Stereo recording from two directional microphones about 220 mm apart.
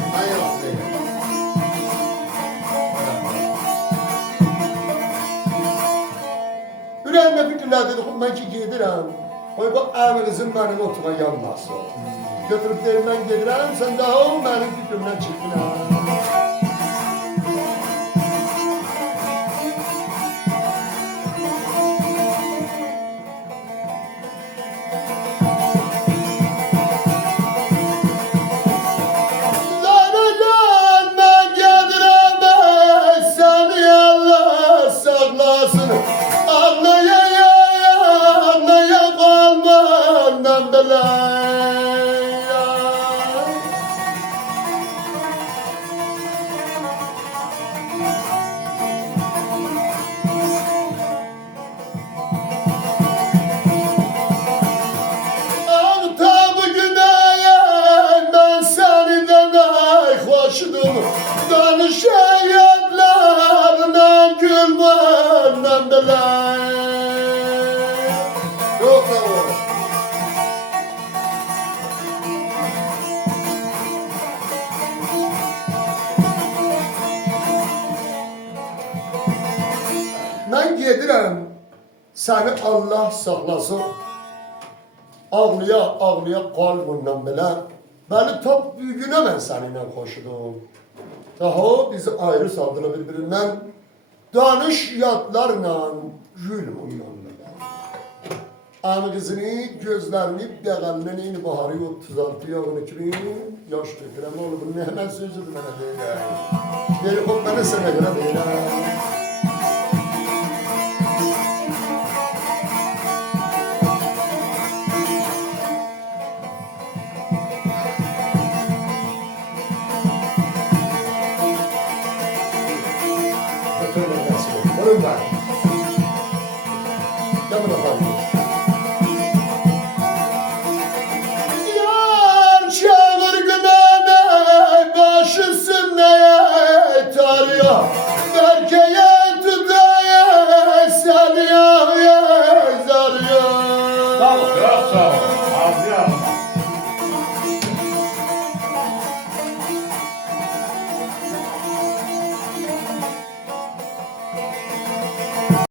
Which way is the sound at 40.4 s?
15° right (ahead or behind).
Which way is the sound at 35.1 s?
15° right (ahead or behind).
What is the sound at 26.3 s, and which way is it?
Music, 50° right (ahead or behind).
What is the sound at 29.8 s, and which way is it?
Music, 15° right (ahead or behind).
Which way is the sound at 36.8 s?
15° right (ahead or behind).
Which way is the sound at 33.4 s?
15° right (ahead or behind).